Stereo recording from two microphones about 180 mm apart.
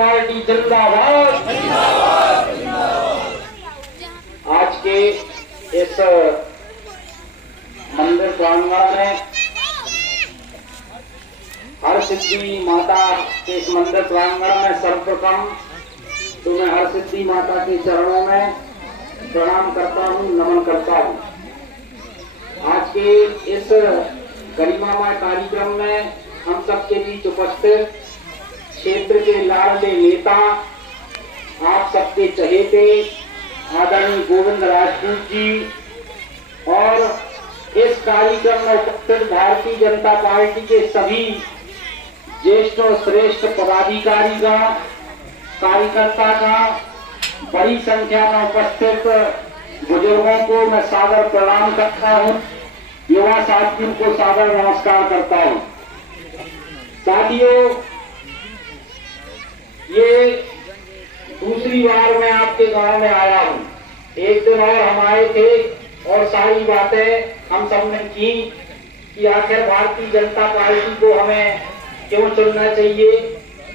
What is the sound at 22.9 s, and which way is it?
Speech, 60° left (ahead or behind).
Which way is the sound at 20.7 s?
55° left (ahead or behind).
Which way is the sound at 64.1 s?
65° left (ahead or behind).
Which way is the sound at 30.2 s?
55° left (ahead or behind).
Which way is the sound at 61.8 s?
65° left (ahead or behind).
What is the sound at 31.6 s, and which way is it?
Speech, 65° left (ahead or behind).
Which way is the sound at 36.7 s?
50° left (ahead or behind).